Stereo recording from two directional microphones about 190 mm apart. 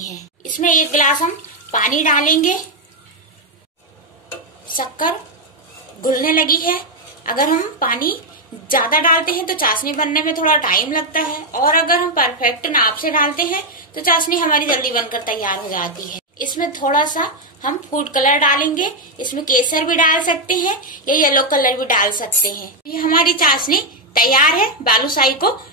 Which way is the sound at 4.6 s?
45° left (ahead or behind).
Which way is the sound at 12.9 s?
45° left (ahead or behind).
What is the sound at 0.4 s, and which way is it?
A child's voice, 45° left (ahead or behind).